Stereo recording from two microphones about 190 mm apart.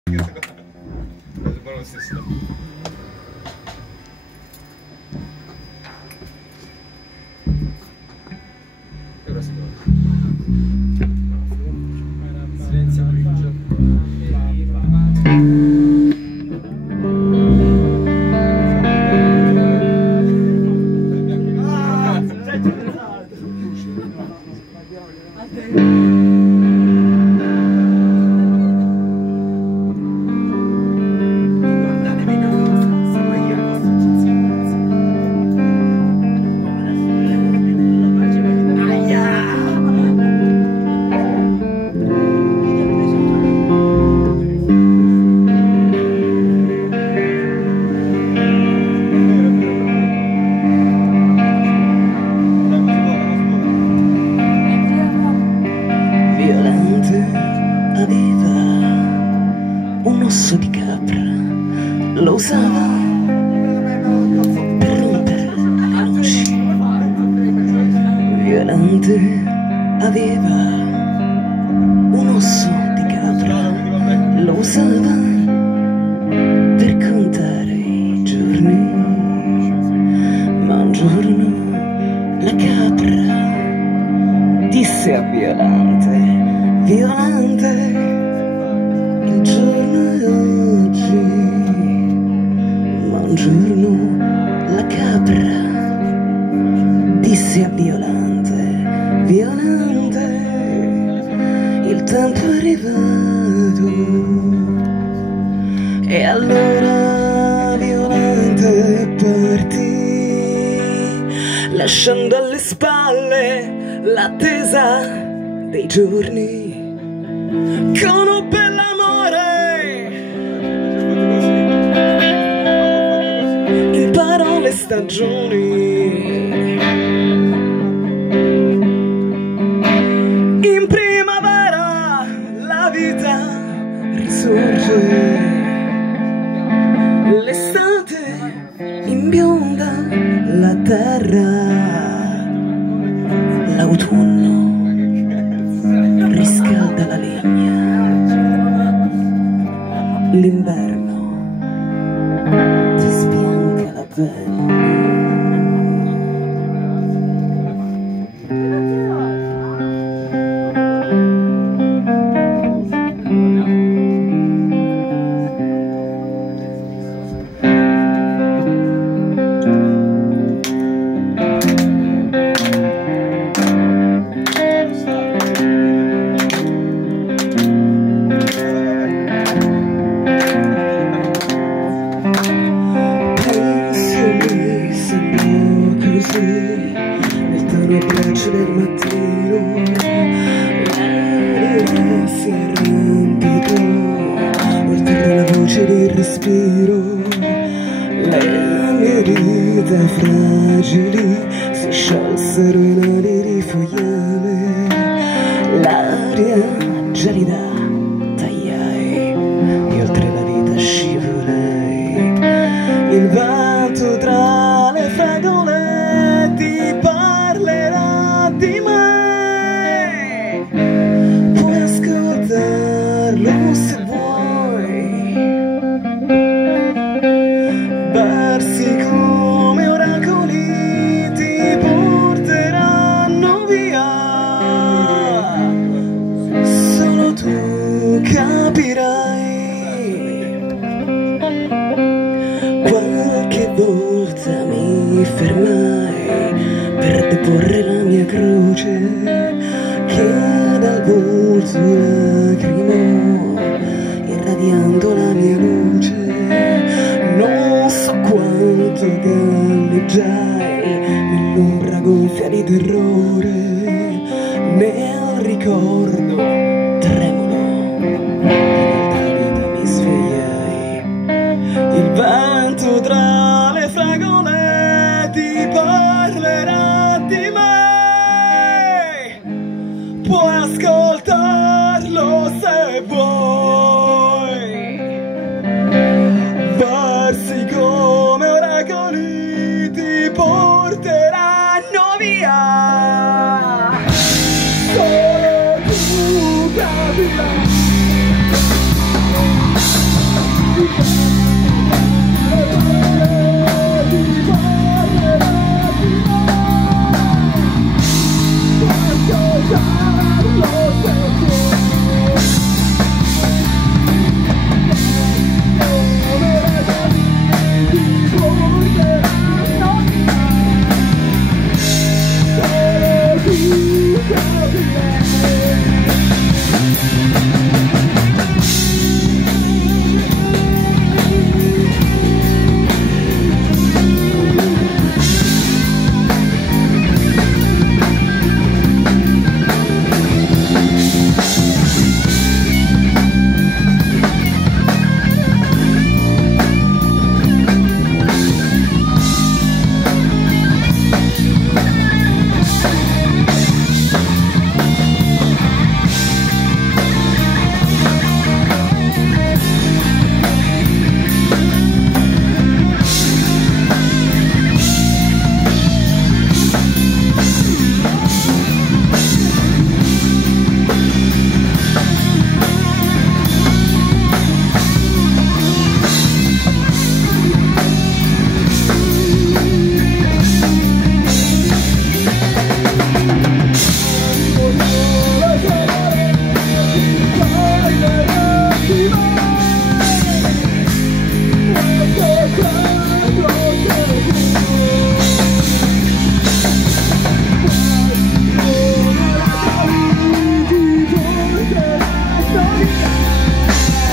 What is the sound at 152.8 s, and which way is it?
Music, 35° left (ahead or behind).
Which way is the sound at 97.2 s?
40° right (ahead or behind).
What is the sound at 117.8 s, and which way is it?
Music, 45° right (ahead or behind).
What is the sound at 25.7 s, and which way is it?
Music, 50° left (ahead or behind).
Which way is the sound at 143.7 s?
45° right (ahead or behind).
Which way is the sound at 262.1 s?
35° right (ahead or behind).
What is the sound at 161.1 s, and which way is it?
Music, 35° left (ahead or behind).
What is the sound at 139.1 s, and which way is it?
Music, 55° right (ahead or behind).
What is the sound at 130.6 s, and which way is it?
Music, 45° right (ahead or behind).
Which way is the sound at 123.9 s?
45° right (ahead or behind).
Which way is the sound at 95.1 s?
45° right (ahead or behind).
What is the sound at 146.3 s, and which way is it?
Speech, 45° right (ahead or behind).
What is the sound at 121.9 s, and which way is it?
Music, 25° left (ahead or behind).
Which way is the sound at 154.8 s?
30° left (ahead or behind).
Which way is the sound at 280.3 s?
35° right (ahead or behind).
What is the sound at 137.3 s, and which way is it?
Music, 65° right (ahead or behind).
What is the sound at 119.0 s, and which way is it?
Music, 45° right (ahead or behind).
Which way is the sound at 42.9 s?
50° left (ahead or behind).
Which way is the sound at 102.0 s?
40° right (ahead or behind).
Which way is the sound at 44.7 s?
45° left (ahead or behind).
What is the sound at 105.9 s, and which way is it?
Music, 45° right (ahead or behind).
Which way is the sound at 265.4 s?
40° right (ahead or behind).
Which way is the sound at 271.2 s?
30° left (ahead or behind).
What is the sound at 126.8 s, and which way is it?
Music, 20° left (ahead or behind).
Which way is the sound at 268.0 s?
20° left (ahead or behind).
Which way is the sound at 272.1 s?
40° right (ahead or behind).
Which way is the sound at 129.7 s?
30° left (ahead or behind).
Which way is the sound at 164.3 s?
20° left (ahead or behind).